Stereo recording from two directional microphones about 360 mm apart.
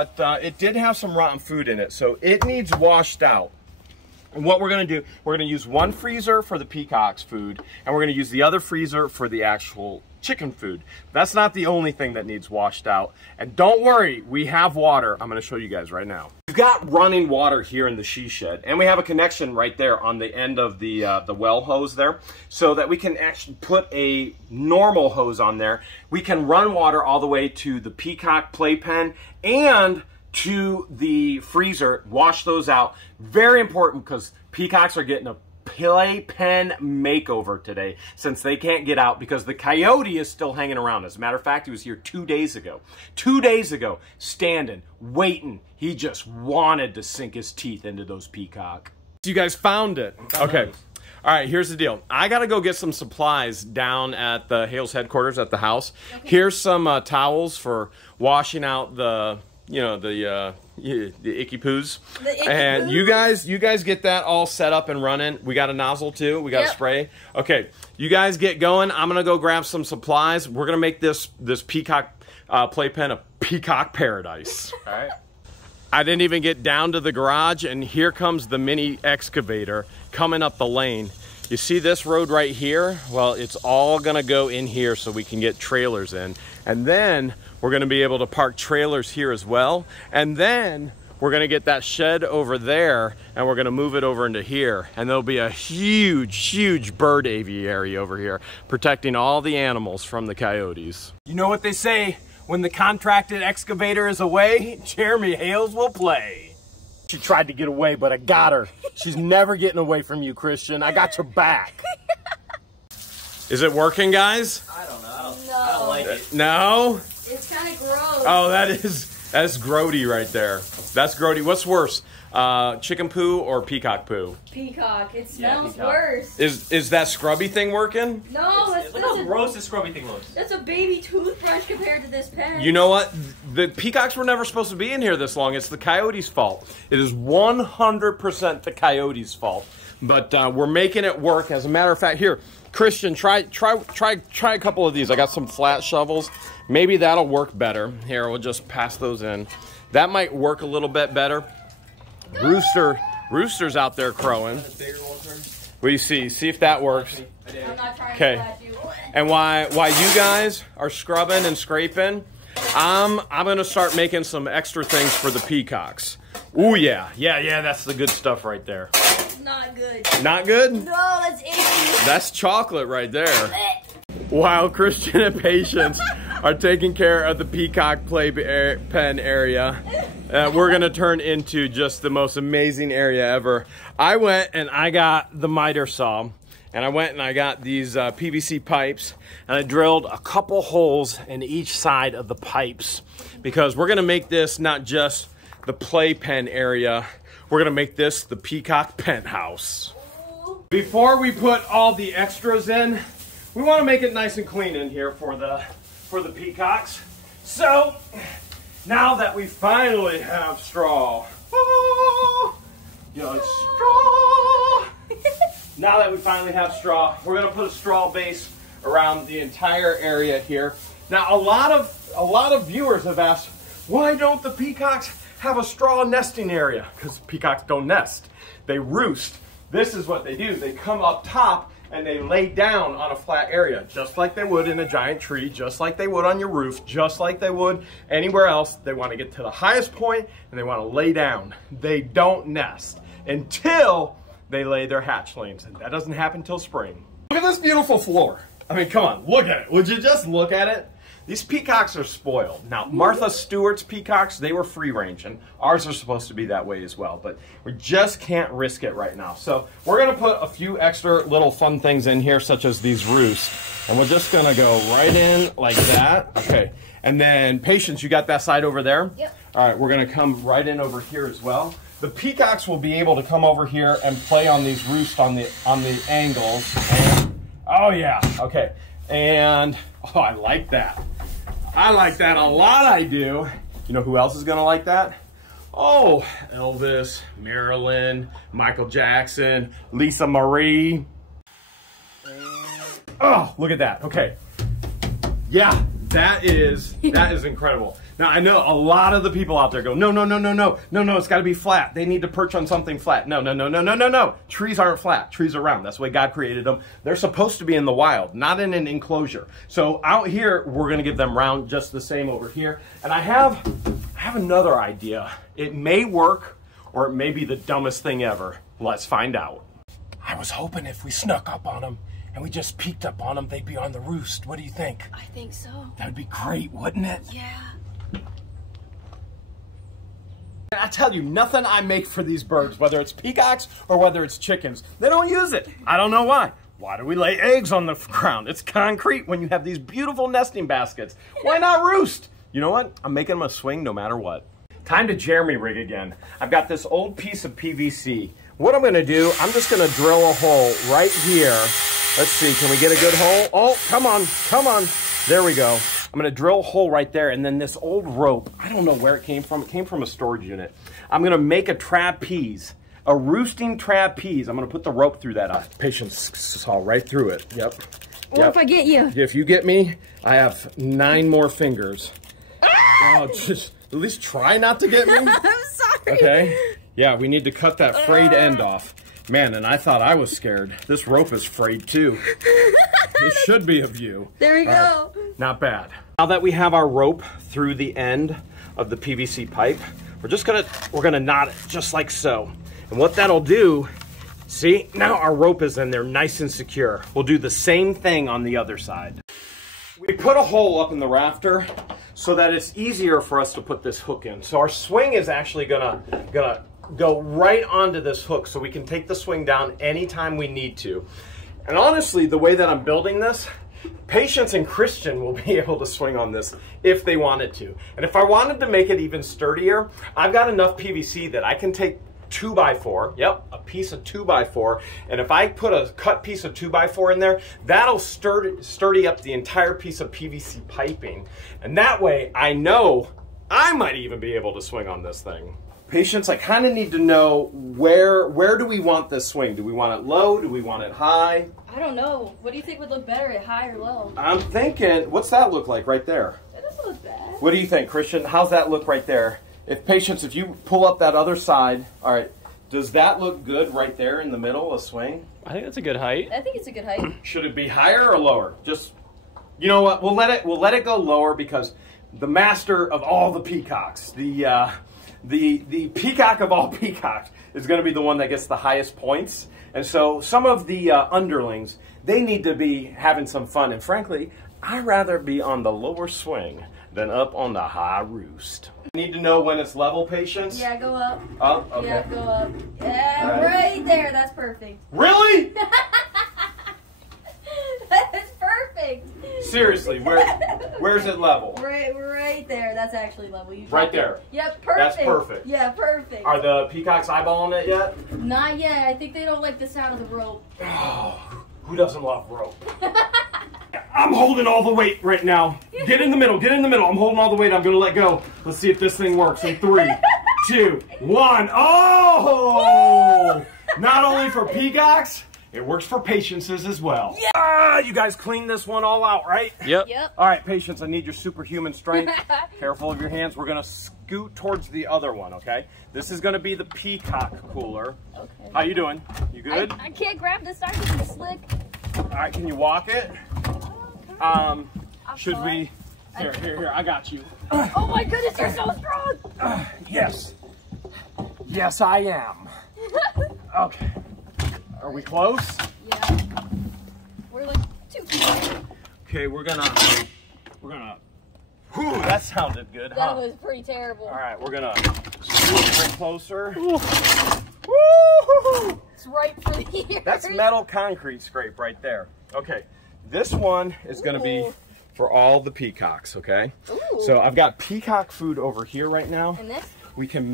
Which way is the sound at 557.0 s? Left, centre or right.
Centre.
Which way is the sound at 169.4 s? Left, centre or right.
Right.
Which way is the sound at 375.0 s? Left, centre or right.
Left.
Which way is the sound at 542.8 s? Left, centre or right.
Centre.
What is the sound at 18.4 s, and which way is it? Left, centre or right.
Speech, centre.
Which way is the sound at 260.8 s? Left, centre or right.
Centre.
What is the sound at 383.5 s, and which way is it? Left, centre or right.
Speech, right.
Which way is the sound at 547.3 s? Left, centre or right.
Centre.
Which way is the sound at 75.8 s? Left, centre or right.
Centre.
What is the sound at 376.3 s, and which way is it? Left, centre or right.
Speech, right.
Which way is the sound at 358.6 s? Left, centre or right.
Left.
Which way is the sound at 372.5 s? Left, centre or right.
Left.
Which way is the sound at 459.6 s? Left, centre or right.
Centre.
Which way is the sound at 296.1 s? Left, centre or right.
Right.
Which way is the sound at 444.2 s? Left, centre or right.
Centre.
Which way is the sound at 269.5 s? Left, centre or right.
Left.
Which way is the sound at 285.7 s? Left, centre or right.
Right.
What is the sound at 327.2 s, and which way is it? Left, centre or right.
Speech, left.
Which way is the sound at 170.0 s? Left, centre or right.
Centre.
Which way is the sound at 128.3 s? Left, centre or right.
Right.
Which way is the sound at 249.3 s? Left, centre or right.
Centre.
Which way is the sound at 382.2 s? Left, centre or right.
Left.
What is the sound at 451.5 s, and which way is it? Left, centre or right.
Speech, centre.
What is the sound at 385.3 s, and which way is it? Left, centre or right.
Speech, centre.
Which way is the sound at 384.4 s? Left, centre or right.
Left.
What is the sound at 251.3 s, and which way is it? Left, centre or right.
Speech, centre.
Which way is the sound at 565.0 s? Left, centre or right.
Right.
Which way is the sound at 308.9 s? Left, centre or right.
Centre.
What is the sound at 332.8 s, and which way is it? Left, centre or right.
Speech, centre.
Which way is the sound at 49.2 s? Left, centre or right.
Centre.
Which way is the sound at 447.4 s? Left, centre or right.
Centre.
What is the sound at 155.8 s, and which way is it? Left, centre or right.
Speech, centre.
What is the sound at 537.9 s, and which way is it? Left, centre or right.
A woman's voice, centre.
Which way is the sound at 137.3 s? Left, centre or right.
Centre.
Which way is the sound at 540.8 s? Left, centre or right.
Centre.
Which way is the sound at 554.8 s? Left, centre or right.
Centre.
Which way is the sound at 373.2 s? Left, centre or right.
Centre.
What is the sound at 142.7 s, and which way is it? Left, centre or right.
Speech, centre.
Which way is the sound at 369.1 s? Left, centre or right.
Centre.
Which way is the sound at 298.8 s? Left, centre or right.
Centre.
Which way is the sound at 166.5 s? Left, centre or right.
Centre.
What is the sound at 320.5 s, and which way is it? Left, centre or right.
Speech, centre.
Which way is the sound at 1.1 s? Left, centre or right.
Right.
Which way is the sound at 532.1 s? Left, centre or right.
Centre.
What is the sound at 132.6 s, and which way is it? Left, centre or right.
Speech, centre.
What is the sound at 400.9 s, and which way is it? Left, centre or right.
Speech, centre.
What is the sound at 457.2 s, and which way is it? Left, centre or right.
Speech, right.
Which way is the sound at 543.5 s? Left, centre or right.
Centre.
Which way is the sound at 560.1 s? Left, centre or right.
Centre.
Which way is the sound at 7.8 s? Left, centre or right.
Centre.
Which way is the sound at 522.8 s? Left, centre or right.
Centre.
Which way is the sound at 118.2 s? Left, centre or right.
Centre.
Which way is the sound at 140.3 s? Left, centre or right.
Centre.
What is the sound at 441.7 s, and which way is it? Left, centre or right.
A woman's voice, centre.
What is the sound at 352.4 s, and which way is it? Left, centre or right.
Speech, centre.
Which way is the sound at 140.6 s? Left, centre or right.
Centre.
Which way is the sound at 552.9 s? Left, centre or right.
Centre.